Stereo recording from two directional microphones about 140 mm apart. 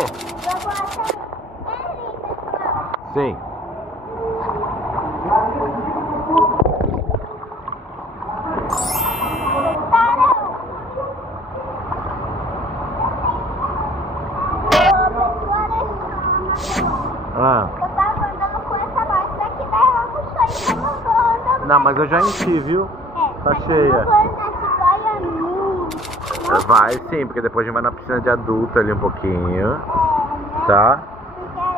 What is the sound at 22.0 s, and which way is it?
A man's voice, centre (ahead or behind).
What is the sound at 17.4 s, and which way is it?
Speech, 15° right (ahead or behind).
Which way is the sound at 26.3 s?
Centre (ahead or behind).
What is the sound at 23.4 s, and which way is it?
Speech, 30° right (ahead or behind).